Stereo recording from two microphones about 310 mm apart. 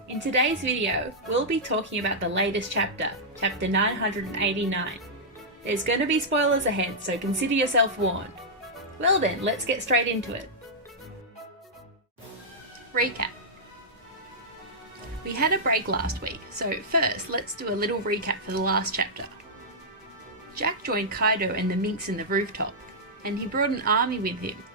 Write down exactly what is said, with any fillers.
In today's video, we'll be talking about the latest chapter, chapter nine hundred eighty-nine. There's going to be spoilers ahead, so consider yourself warned. Well then, let's get straight into it. Recap. We had a break last week, so first let's do a little recap for the last chapter. Jack joined Kaido and the minks in the rooftop, and he brought an army with him,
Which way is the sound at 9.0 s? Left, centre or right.
Right.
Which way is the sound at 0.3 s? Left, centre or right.
Right.